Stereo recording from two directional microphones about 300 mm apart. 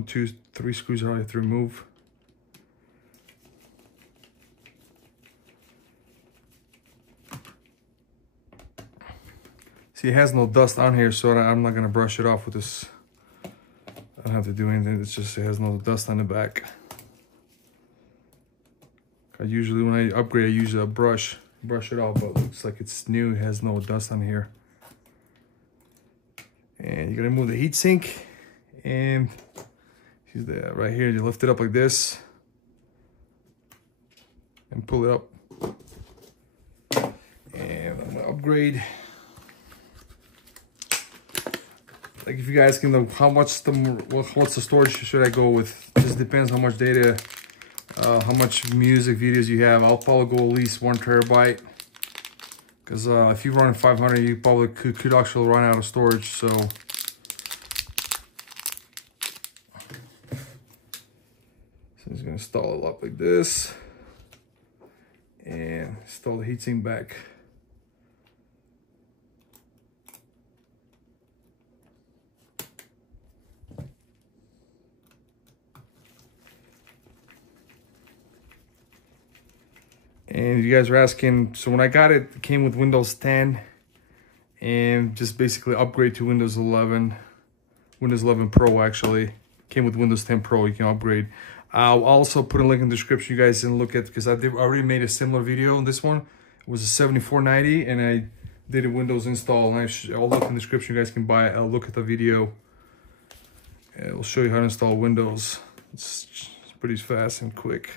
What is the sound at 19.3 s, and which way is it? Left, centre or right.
Speech, left.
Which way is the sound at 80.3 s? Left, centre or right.
Left.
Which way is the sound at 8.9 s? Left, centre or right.
Left.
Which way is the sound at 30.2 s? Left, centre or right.
Left.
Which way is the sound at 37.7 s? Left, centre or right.
Left.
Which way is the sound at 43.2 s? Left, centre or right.
Left.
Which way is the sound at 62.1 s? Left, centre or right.
Left.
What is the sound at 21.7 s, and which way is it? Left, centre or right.
Speech, left.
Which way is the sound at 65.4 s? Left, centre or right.
Left.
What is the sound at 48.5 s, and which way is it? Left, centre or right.
Speech, left.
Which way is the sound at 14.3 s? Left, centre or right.
Left.